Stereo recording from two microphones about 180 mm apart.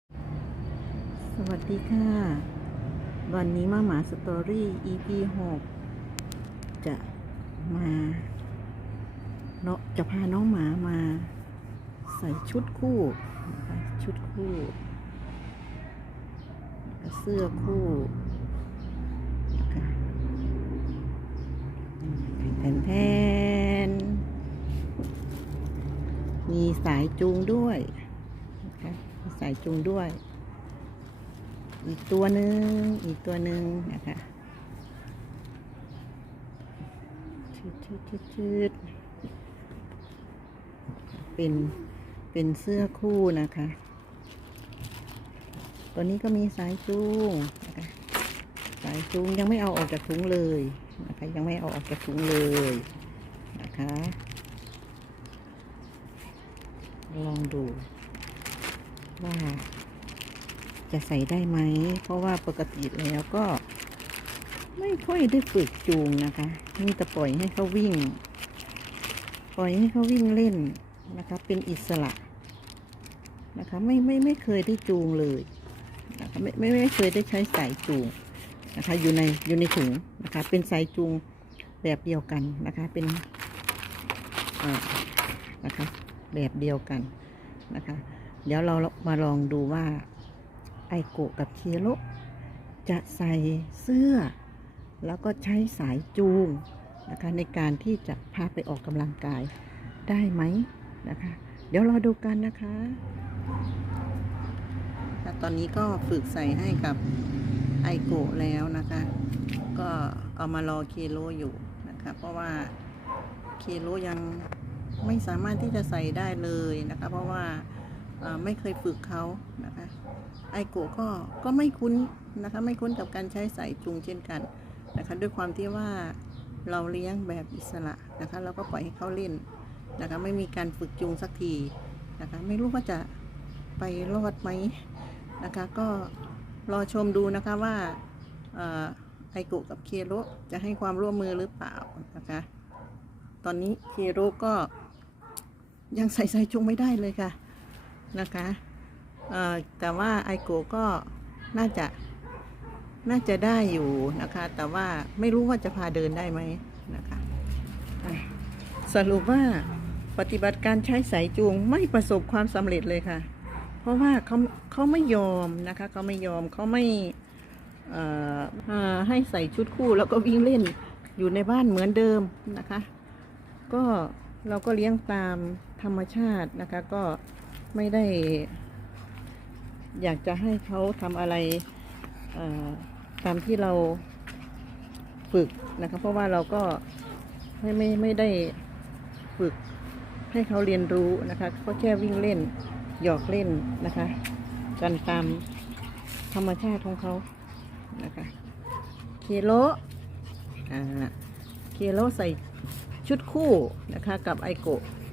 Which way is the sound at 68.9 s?
40° left (ahead or behind).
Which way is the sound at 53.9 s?
45° left (ahead or behind).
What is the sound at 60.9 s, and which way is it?
Speech, 10° left (ahead or behind).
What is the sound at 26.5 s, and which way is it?
Speech, 5° left (ahead or behind).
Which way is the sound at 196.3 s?
Centre (ahead or behind).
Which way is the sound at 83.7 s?
5° right (ahead or behind).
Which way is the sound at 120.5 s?
5° left (ahead or behind).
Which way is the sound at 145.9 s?
Centre (ahead or behind).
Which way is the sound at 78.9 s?
10° left (ahead or behind).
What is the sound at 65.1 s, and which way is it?
Speech, 10° left (ahead or behind).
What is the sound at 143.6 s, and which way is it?
Speech, 15° left (ahead or behind).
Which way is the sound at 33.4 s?
10° left (ahead or behind).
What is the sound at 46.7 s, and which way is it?
Speech, 25° left (ahead or behind).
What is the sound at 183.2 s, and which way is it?
Speech, centre (ahead or behind).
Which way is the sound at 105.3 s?
Centre (ahead or behind).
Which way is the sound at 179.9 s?
5° right (ahead or behind).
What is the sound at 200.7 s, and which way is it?
Speech, 5° left (ahead or behind).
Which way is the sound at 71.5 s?
35° left (ahead or behind).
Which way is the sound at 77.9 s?
25° left (ahead or behind).